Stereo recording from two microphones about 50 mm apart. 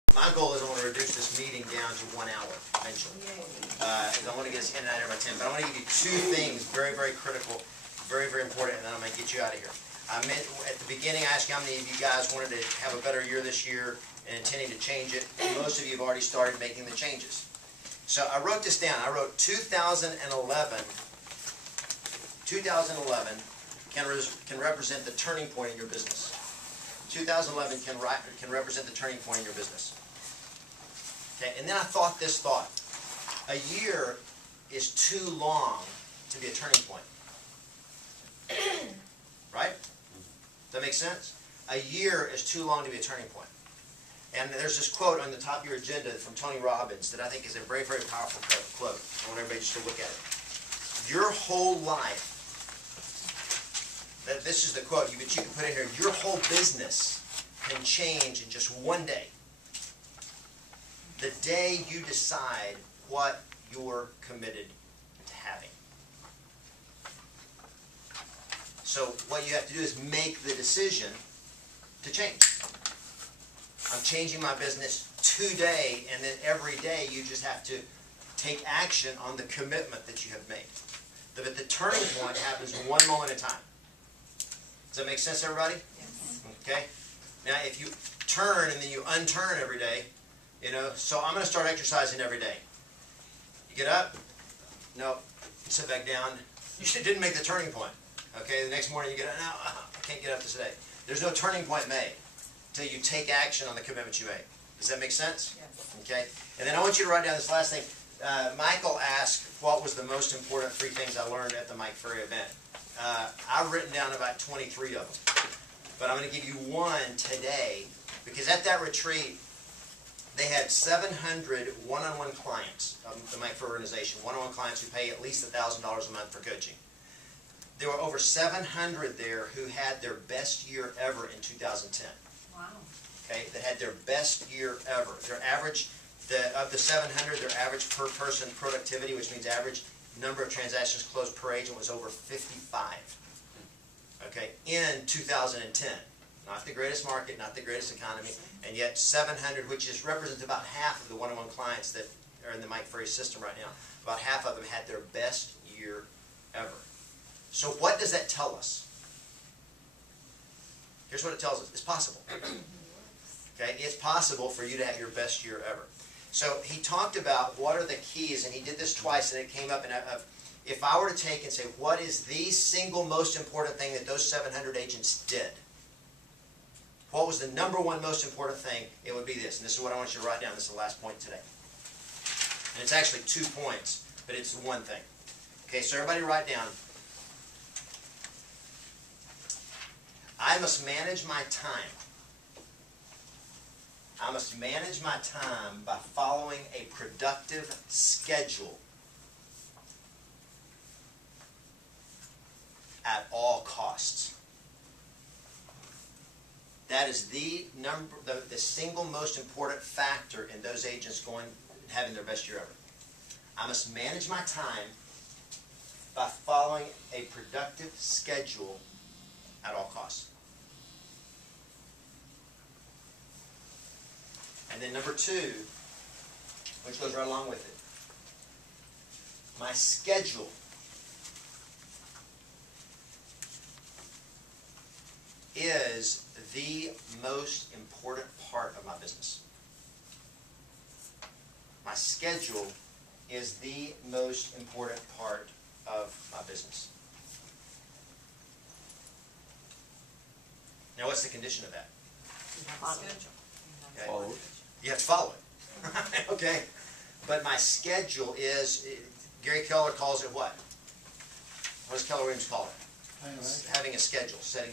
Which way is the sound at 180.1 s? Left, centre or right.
Centre.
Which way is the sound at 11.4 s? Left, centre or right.
Centre.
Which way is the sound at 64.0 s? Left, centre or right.
Centre.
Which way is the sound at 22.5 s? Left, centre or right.
Centre.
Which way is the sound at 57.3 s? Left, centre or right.
Left.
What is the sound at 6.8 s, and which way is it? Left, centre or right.
A man's voice, centre.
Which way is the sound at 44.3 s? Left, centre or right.
Centre.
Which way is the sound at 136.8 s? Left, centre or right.
Centre.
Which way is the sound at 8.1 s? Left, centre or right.
Centre.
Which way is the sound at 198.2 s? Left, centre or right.
Centre.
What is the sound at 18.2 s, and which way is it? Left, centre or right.
Speech, centre.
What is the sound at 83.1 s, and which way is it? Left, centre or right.
Speech, centre.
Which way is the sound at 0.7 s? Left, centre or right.
Centre.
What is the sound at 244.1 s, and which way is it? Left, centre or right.
Speech, centre.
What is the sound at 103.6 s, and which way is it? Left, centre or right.
Speech, centre.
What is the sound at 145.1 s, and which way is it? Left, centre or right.
Speech, centre.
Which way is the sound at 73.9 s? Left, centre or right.
Centre.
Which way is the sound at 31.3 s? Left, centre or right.
Centre.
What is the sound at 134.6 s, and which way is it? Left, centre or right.
Speech, centre.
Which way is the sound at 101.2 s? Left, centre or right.
Centre.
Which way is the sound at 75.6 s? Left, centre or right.
Centre.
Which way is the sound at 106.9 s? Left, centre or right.
Centre.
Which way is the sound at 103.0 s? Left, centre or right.
Centre.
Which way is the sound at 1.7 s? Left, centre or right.
Centre.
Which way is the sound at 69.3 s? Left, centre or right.
Centre.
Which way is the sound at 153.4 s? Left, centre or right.
Centre.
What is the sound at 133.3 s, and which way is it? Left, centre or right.
Speech, centre.